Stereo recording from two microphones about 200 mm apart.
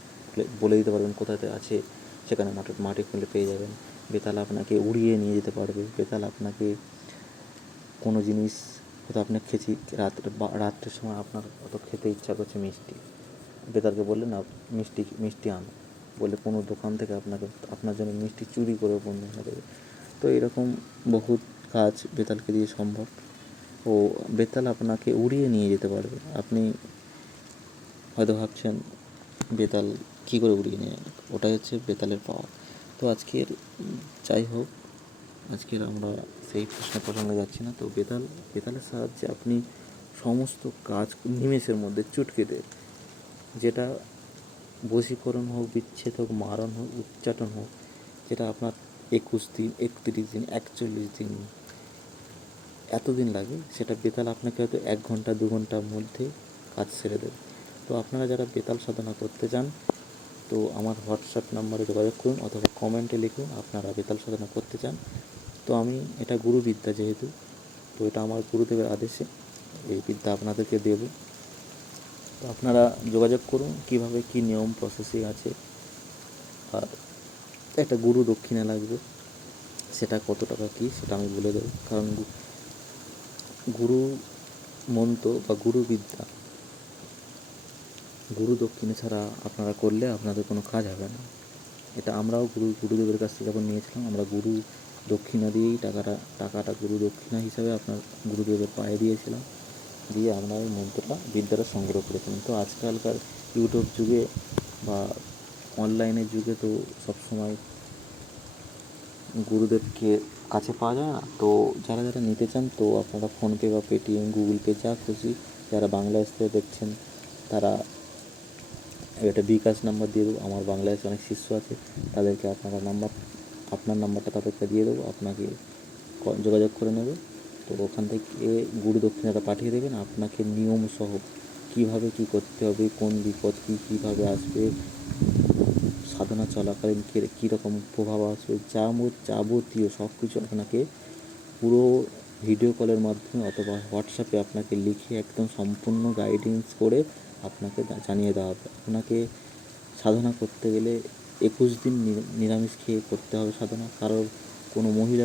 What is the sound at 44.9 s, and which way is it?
Speech, 15° left (ahead or behind).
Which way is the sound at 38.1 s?
15° left (ahead or behind).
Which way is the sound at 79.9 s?
15° left (ahead or behind).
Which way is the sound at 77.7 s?
15° left (ahead or behind).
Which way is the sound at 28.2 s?
30° right (ahead or behind).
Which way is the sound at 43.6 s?
15° left (ahead or behind).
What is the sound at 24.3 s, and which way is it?
Speech, 15° right (ahead or behind).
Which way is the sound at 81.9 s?
15° left (ahead or behind).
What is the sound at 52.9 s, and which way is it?
Speech, 20° left (ahead or behind).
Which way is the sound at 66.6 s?
20° left (ahead or behind).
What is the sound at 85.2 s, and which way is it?
Speech, 20° left (ahead or behind).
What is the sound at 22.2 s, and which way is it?
Speech, 20° right (ahead or behind).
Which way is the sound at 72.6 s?
15° left (ahead or behind).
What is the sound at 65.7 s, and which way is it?
Speech, 20° left (ahead or behind).